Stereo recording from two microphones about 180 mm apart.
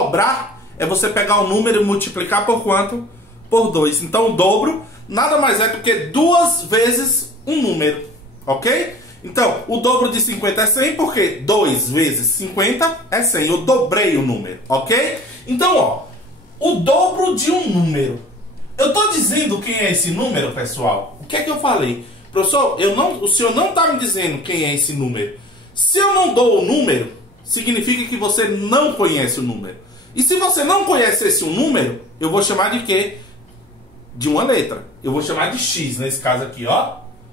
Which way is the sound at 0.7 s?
15° left (ahead or behind).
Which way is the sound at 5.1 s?
25° left (ahead or behind).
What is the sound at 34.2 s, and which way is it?
Speech, 20° left (ahead or behind).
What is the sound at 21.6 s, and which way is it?
Speech, 30° left (ahead or behind).